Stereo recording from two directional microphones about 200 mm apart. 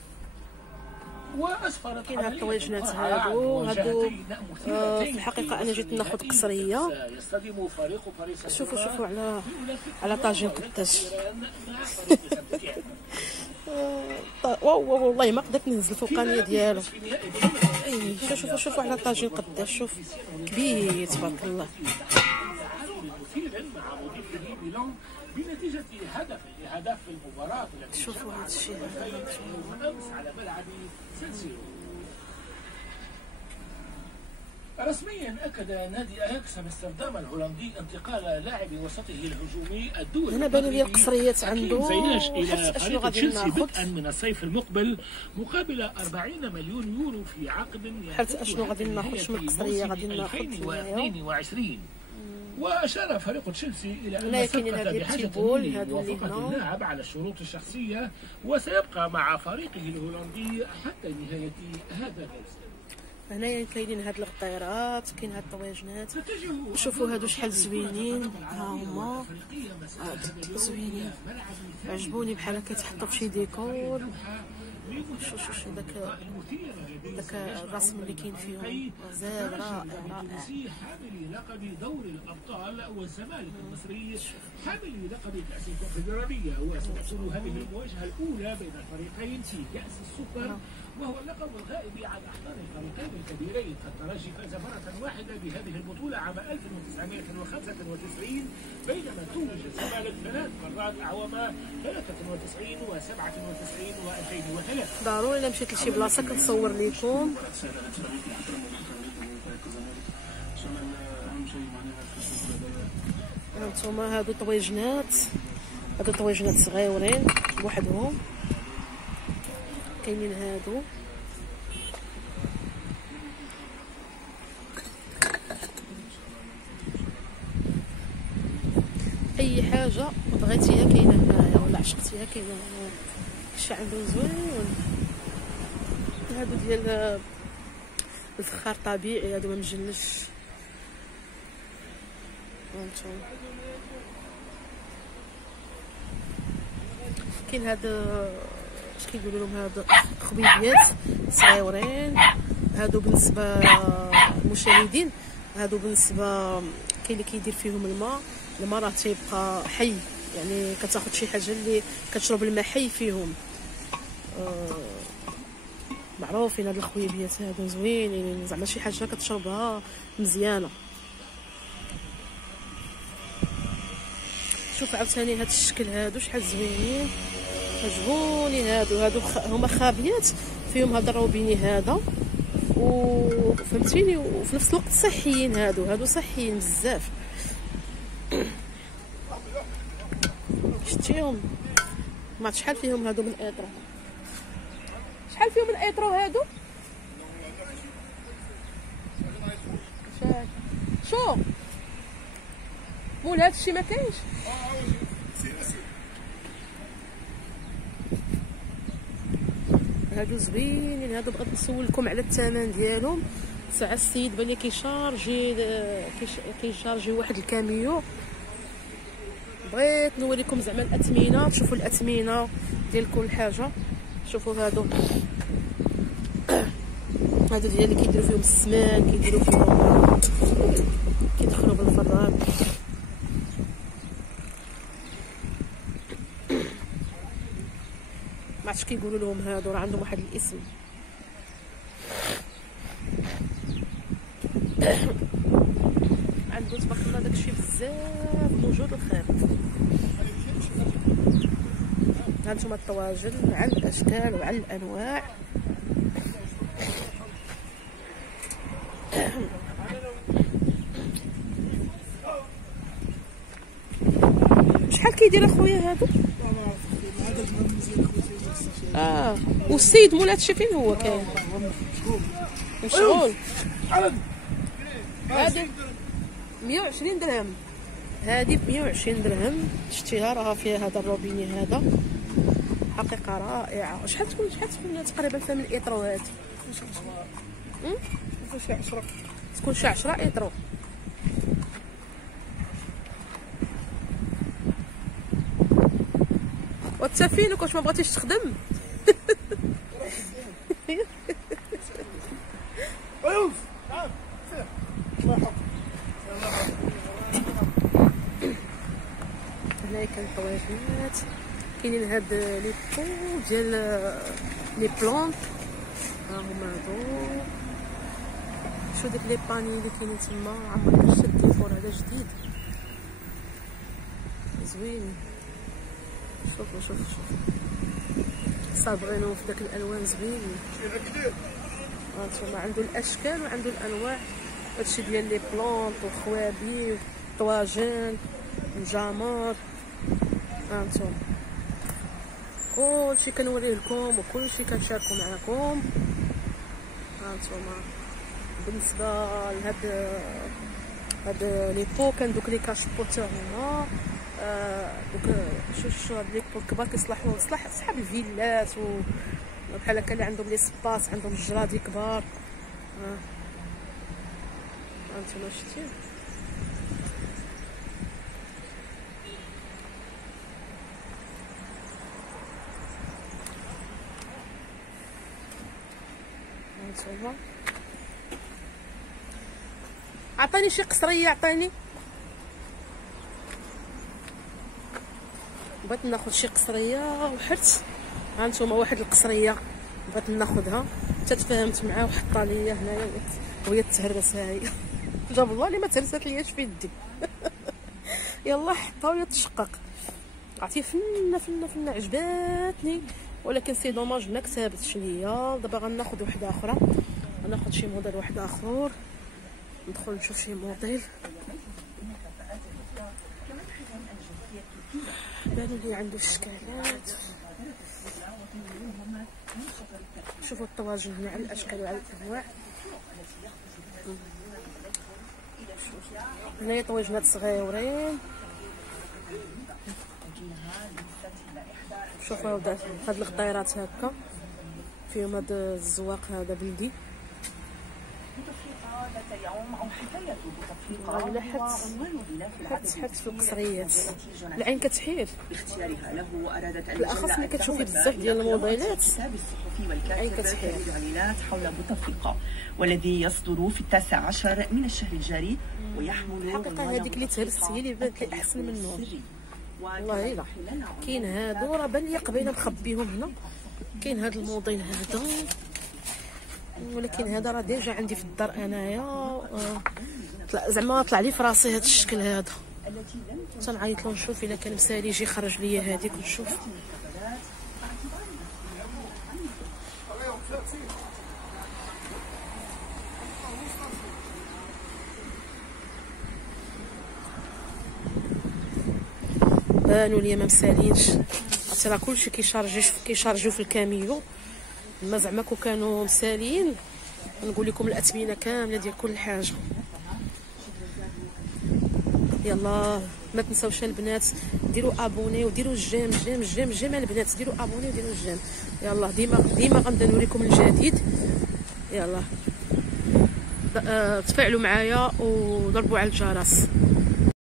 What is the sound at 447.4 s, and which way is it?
A woman's voice, 15° left (ahead or behind).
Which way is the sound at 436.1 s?
15° left (ahead or behind).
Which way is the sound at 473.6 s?
15° right (ahead or behind).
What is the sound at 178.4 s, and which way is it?
Speech, centre (ahead or behind).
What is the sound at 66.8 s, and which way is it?
Speech, centre (ahead or behind).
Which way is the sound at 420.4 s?
15° left (ahead or behind).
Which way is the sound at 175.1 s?
Centre (ahead or behind).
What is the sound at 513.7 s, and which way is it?
Speech, centre (ahead or behind).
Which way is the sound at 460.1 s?
15° left (ahead or behind).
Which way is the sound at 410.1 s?
15° left (ahead or behind).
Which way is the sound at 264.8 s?
10° left (ahead or behind).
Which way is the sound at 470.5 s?
10° right (ahead or behind).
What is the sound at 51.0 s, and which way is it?
Speech, 10° right (ahead or behind).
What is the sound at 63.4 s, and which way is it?
Speech, 10° left (ahead or behind).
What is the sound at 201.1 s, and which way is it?
Speech, 15° left (ahead or behind).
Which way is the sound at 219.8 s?
15° left (ahead or behind).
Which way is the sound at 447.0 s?
15° left (ahead or behind).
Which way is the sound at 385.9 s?
20° left (ahead or behind).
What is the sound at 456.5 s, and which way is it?
A woman's voice, 15° left (ahead or behind).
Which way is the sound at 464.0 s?
Centre (ahead or behind).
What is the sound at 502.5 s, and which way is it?
Speech, centre (ahead or behind).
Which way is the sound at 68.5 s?
Centre (ahead or behind).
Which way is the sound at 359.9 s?
10° left (ahead or behind).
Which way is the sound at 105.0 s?
5° left (ahead or behind).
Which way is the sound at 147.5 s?
5° left (ahead or behind).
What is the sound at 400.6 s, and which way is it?
Speech, 10° left (ahead or behind).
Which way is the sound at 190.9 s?
Centre (ahead or behind).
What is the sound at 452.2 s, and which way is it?
Speech, 35° right (ahead or behind).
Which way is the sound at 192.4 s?
Centre (ahead or behind).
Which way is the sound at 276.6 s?
15° left (ahead or behind).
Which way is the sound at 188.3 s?
10° right (ahead or behind).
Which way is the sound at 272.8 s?
20° left (ahead or behind).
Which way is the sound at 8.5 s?
15° left (ahead or behind).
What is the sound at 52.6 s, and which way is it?
A man's voice, 35° right (ahead or behind).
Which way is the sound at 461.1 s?
5° left (ahead or behind).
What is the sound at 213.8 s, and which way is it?
Speech, 25° left (ahead or behind).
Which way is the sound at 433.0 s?
10° left (ahead or behind).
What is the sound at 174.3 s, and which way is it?
Electric shaver, 60° left (ahead or behind).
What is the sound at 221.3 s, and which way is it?
Speech, 15° left (ahead or behind).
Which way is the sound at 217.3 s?
15° left (ahead or behind).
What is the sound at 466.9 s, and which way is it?
Speech, 15° left (ahead or behind).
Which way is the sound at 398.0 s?
15° left (ahead or behind).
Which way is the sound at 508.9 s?
5° right (ahead or behind).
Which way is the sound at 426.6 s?
15° left (ahead or behind).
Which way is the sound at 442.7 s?
15° left (ahead or behind).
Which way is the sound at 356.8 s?
15° left (ahead or behind).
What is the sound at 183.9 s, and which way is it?
Speech, centre (ahead or behind).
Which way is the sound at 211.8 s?
10° left (ahead or behind).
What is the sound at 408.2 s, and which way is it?
Speech, 15° left (ahead or behind).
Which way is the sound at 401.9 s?
10° left (ahead or behind).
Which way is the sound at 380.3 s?
15° left (ahead or behind).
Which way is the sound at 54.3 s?
Centre (ahead or behind).